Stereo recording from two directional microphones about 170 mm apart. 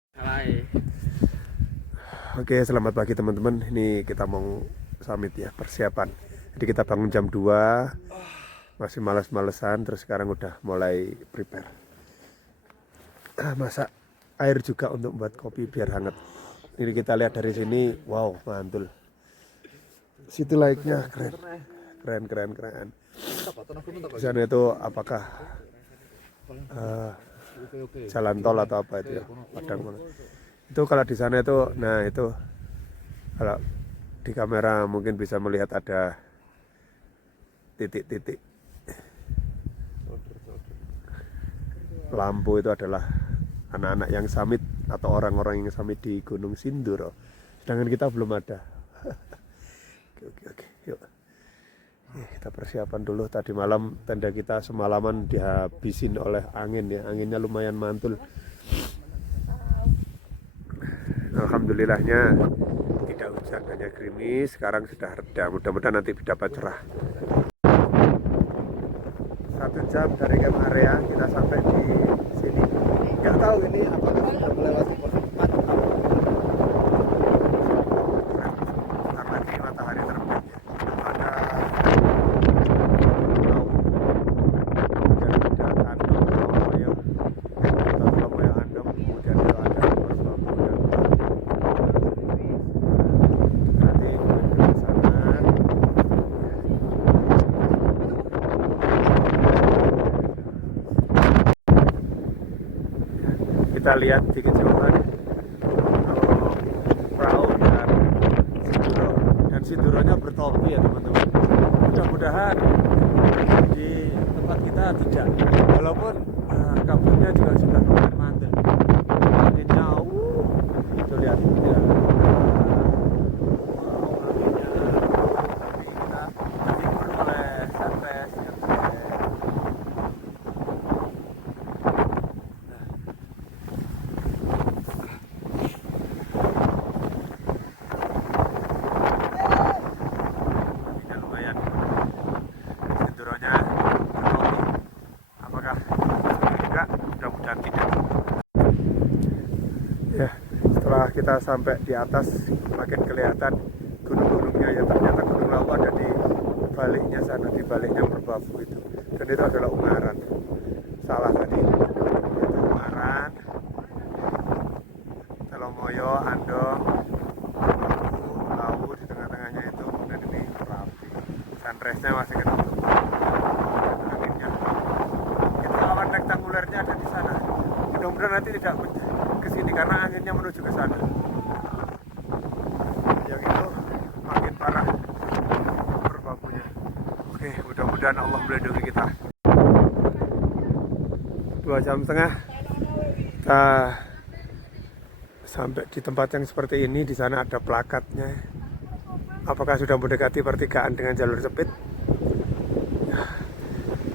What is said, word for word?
Oke, selamat pagi teman-teman. Ini kita mau summit ya, persiapan. Jadi kita bangun jam dua, masih males-malesan, terus sekarang udah mulai prepare. Ah, masak air juga untuk buat kopi biar hangat. Ini kita lihat dari sini, wow, mantul. City light-nya keren, keren, keren, keren. Di sana itu apakah uh, jalan tol atau apa itu ya, Padang. Itu kalau di sana itu, nah itu kalau di kamera mungkin bisa melihat ada titik-titik lampu, itu adalah anak-anak yang summit atau orang-orang yang summit di Gunung Sindoro. Sedangkan kita belum ada. Oke, oke, oke, yuk. Kita persiapan dulu. Tadi malam tenda kita semalaman dihabisin oleh angin ya, anginnya lumayan mantul. Alhamdulillahnya tidak hujan, hanya gerimis. Sekarang sudah reda, mudah-mudahan nanti dapat cerah. Satu jam dari camp area kita sampai di sini. Nggak tahu ini apakah sudah melewati pos empat atau karena ini matahari terbit ya. Ada kita lihat di kejauhan oh, perahu dan Sindoro, dan Sindoronya bertopi ya teman-teman. Mudah-mudahan di tempat kita tidak, walaupun uh, kabutnya juga sudah lumayan mantul. Anginnya, uh, itu lihat ya. Wow, anginnya, tapi kita terhibur oleh sunrise. Ya, setelah kita sampai di atas makin kelihatan gunung-gunungnya ya, ternyata Gunung Lawu ada di baliknya sana, di baliknya Merbabu itu, dan itu adalah Ungaran. Salah tadi, itu Ungaran, Telomoyo, Andong, Lawu di tengah-tengahnya itu, dan ini Merapi. Sunrise-nya masih ketutup, anginnya. Itu awan rektangulernya ada di sana. Mudah-mudahan nanti tidak ke sini karena anginnya menuju ke sana. Yang itu makin parah Merbabunya. Oke, mudah-mudahan Allah melindungi kita. Dua jam setengah kita sampai di tempat yang seperti ini. Di sana ada plakatnya. Apakah sudah mendekati pertigaan dengan jalur sempit?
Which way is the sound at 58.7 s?
35° left (ahead or behind).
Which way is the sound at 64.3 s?
Centre (ahead or behind).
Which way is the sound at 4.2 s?
10° left (ahead or behind).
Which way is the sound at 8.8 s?
15° left (ahead or behind).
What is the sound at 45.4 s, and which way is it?
Speech, 15° left (ahead or behind).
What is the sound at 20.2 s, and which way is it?
Speech, 20° left (ahead or behind).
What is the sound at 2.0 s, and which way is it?
Speech, 20° left (ahead or behind).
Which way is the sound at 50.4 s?
15° left (ahead or behind).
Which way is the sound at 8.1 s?
40° left (ahead or behind).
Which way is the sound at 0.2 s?
60° left (ahead or behind).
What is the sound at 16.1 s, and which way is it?
Speech, 35° left (ahead or behind).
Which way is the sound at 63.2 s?
5° right (ahead or behind).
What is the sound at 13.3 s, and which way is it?
Speech, 15° left (ahead or behind).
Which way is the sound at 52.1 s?
15° left (ahead or behind).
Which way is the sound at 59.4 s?
50° left (ahead or behind).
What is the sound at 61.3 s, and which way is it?
Speech, centre (ahead or behind).